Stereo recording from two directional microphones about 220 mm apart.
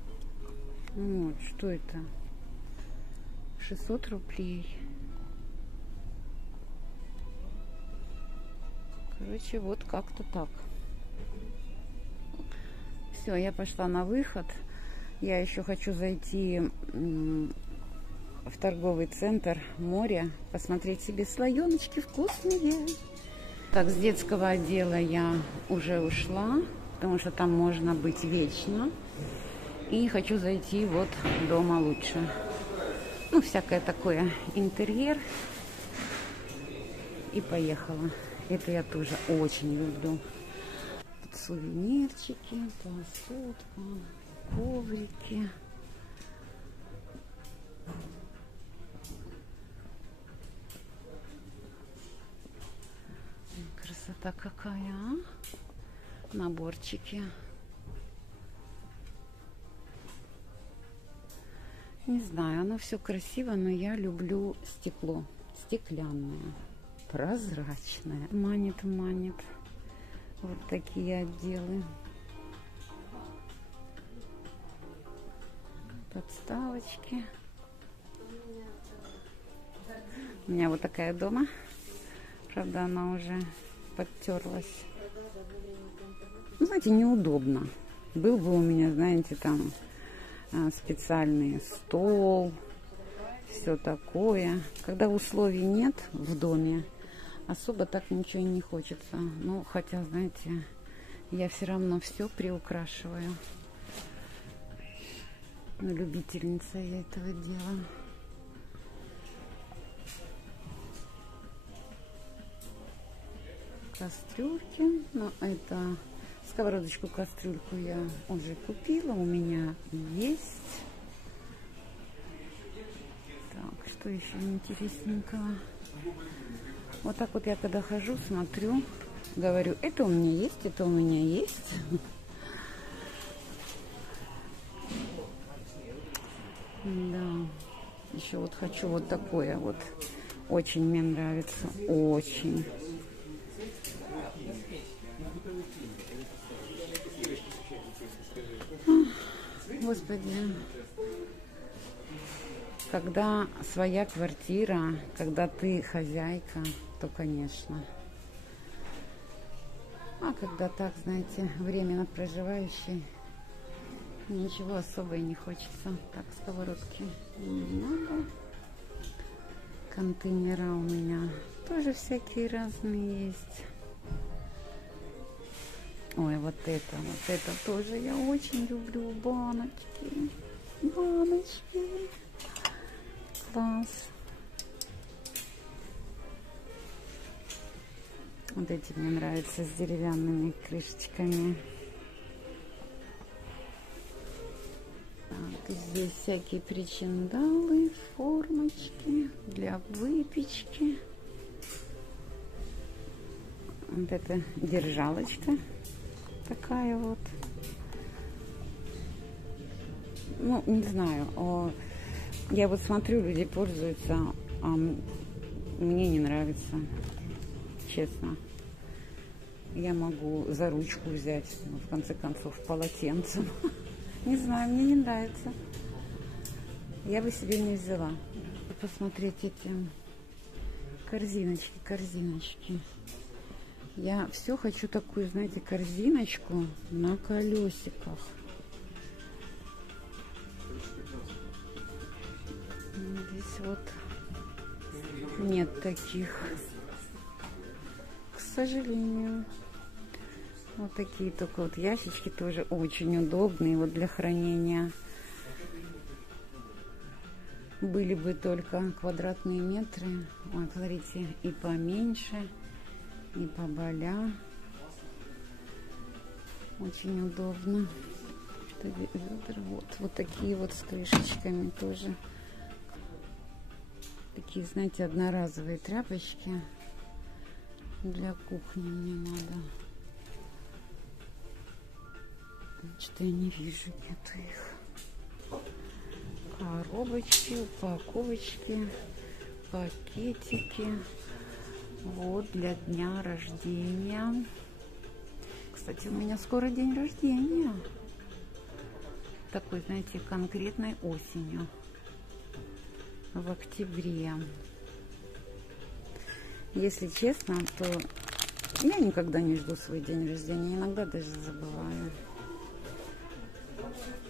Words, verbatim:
Вот, что это? шестьсот рублей. Короче, вот как-то так. Все, я пошла на выход. Я еще хочу зайти в торговый центр «Море», посмотреть себе слоеночки вкусные. Так, с детского отдела я уже ушла, потому что там можно быть вечно. И хочу зайти вот «Дома лучше». Ну, всякое такое, интерьер. И поехала. Это я тоже очень люблю. Тут сувенирчики, посудка, коврики. Красота какая, а? Наборчики. Не знаю, оно все красиво, но я люблю стекло. Стеклянное, прозрачное. Манит, манит. Вот такие отделы. Подставочки. У меня вот такая дома. Правда, она уже подтерлась. Ну, знаете, неудобно. Был бы у меня, знаете, там специальный стол, все такое. Когда условий нет в доме, особо так ничего и не хочется. Ну, хотя, знаете, я все равно все приукрашиваю. Любительница я этого дела. Кастрюльки, но это сковородочку, кастрюльку я уже купила, у меня есть. Так, что еще интересненького? Вот так вот я когда хожу, смотрю, говорю, это у меня есть, это у меня есть. Да, еще вот хочу вот такое вот, очень мне нравится, очень. Господи, когда своя квартира, когда ты хозяйка, то, конечно. А когда так, знаете, временно проживающий, ничего особо и не хочется. Так, сковородки немного. Контейнера у меня тоже всякие разные есть. Ой, вот это, вот это тоже я очень люблю. Баночки. Баночки. Класс. Вот эти мне нравятся с деревянными крышечками. Так, здесь всякие причиндалы, формочки для выпечки. Вот это держалочка такая вот. Ну, не знаю. О, я вот смотрю, люди пользуются, а мне не нравится. Честно. Я могу за ручку взять, ну, в конце концов, полотенцем. Не знаю, мне не нравится. Я бы себе не взяла. Посмотреть эти корзиночки, корзиночки. Я все хочу такую, знаете, корзиночку на колесиках. Здесь вот нет таких. К сожалению. Вот такие только вот ящички тоже очень удобные вот для хранения. Были бы только квадратные метры. Вот, смотрите, и поменьше, и поболя. Очень удобно. Вот, вот такие вот с крышечками тоже. Такие, знаете, одноразовые тряпочки. Для кухни мне надо. Что-то я не вижу, нету их. Коробочки, упаковочки, пакетики. Вот для дня рождения. Кстати, у меня скоро день рождения. Такой, знаете, конкретной осенью. В октябре. Если честно, то я никогда не жду свой день рождения. Иногда даже забываю.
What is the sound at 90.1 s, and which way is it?
Speech, 10° left (ahead or behind).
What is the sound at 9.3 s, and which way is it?
Speech, centre (ahead or behind).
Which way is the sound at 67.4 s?
15° left (ahead or behind).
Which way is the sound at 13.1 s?
5° left (ahead or behind).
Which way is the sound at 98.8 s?
5° left (ahead or behind).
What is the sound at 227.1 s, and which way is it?
Speech, 15° left (ahead or behind).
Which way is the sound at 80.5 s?
5° left (ahead or behind).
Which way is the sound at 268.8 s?
20° left (ahead or behind).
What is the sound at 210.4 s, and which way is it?
Speech, 10° left (ahead or behind).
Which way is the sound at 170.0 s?
15° left (ahead or behind).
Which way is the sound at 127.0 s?
10° left (ahead or behind).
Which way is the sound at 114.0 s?
15° left (ahead or behind).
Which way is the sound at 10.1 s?
20° left (ahead or behind).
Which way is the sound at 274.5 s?
20° left (ahead or behind).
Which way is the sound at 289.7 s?
Centre (ahead or behind).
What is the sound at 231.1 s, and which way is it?
Speech, 10° left (ahead or behind).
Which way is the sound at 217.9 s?
5° left (ahead or behind).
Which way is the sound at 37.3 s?
10° left (ahead or behind).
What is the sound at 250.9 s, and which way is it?
Speech, 10° left (ahead or behind).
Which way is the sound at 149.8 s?
15° left (ahead or behind).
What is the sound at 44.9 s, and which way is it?
Speech, 10° left (ahead or behind).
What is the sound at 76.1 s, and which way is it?
Speech, 15° left (ahead or behind).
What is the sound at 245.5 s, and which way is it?
Speech, centre (ahead or behind).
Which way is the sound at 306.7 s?
10° left (ahead or behind).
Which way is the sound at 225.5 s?
15° left (ahead or behind).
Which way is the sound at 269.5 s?
20° left (ahead or behind).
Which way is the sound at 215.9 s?
5° left (ahead or behind).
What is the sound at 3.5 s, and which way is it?
Speech, 15° left (ahead or behind).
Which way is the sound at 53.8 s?
5° left (ahead or behind).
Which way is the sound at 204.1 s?
10° left (ahead or behind).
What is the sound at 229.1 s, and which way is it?
Speech, 15° left (ahead or behind).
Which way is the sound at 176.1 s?
5° left (ahead or behind).